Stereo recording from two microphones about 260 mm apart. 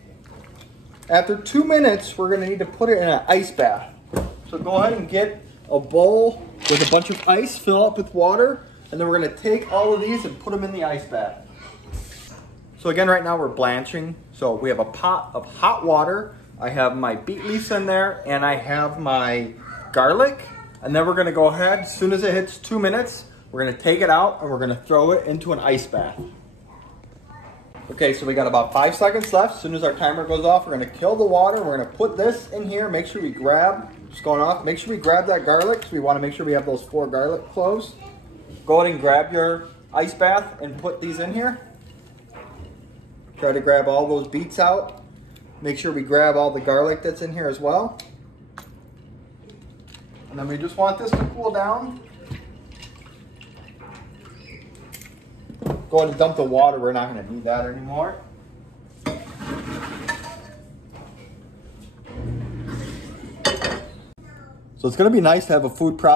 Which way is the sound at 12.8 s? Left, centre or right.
Centre.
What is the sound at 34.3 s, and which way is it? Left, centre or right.
Speech, right.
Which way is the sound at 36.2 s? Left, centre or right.
Left.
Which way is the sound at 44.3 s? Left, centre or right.
Right.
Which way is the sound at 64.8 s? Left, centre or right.
Centre.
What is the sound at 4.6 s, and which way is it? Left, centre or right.
A man's voice, right.